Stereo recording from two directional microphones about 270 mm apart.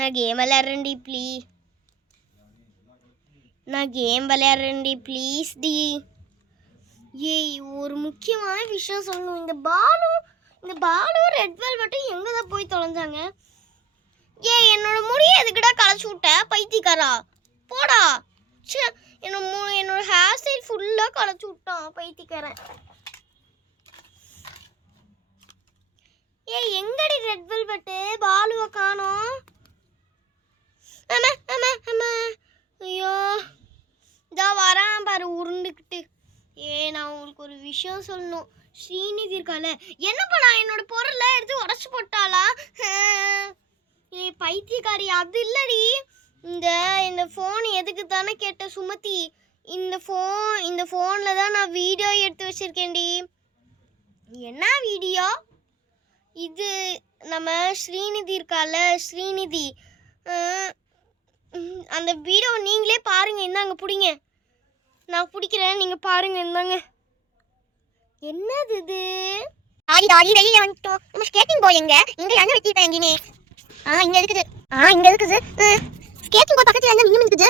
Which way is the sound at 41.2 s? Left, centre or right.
Right.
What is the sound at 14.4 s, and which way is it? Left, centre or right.
A child's voice, centre.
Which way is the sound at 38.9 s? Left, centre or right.
Centre.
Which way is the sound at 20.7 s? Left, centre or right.
Centre.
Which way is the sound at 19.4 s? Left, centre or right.
Centre.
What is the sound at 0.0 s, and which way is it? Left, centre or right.
A child's voice, centre.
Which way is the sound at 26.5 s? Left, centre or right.
Centre.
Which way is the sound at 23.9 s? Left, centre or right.
Centre.